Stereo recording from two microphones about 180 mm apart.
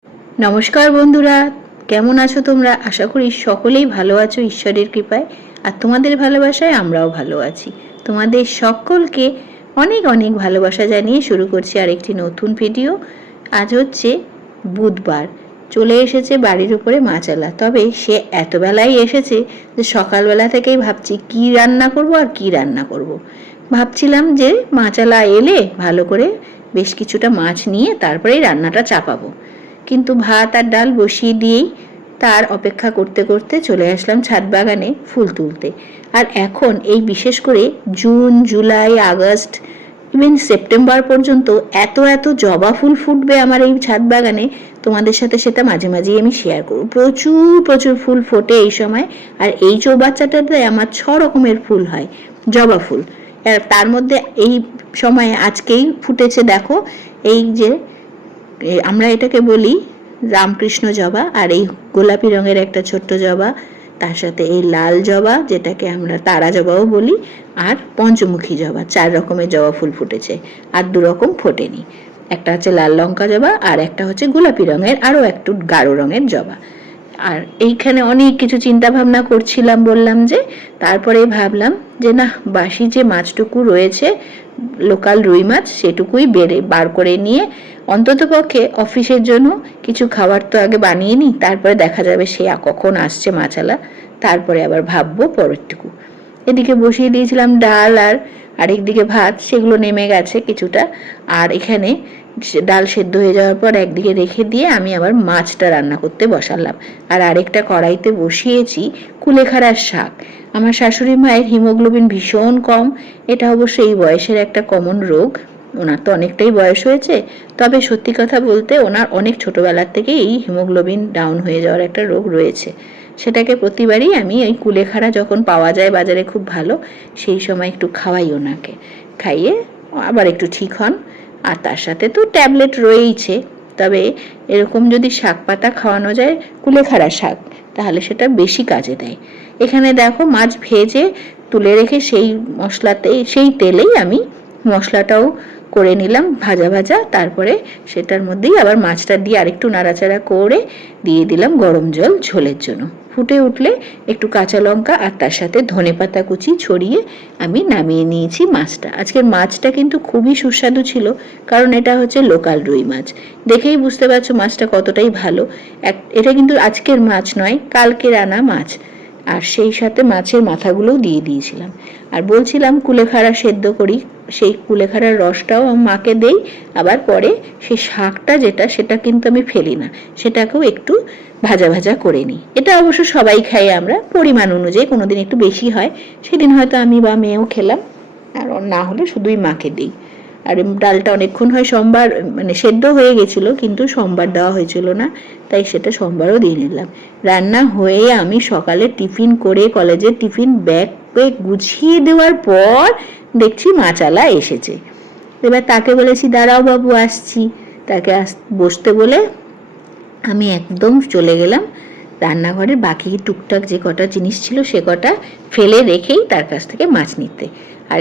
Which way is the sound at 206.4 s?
25° left (ahead or behind).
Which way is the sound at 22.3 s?
10° left (ahead or behind).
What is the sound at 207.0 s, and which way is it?
A woman's voice, 10° left (ahead or behind).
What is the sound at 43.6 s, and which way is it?
Speech, 10° left (ahead or behind).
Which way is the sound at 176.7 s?
30° left (ahead or behind).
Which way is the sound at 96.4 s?
10° left (ahead or behind).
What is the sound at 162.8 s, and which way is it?
A man's voice, 75° right (ahead or behind).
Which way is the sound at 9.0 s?
10° left (ahead or behind).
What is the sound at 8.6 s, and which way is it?
Speech, 35° left (ahead or behind).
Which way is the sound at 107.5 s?
10° left (ahead or behind).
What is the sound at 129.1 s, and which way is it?
A woman's voice, 5° left (ahead or behind).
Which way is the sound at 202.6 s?
25° left (ahead or behind).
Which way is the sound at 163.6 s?
10° left (ahead or behind).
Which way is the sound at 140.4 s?
10° left (ahead or behind).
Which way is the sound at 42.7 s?
15° left (ahead or behind).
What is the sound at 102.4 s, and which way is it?
A woman's voice, 10° left (ahead or behind).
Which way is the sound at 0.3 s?
10° left (ahead or behind).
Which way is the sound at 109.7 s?
10° left (ahead or behind).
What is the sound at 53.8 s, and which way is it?
Speech, 15° left (ahead or behind).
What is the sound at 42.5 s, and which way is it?
Speech, 35° left (ahead or behind).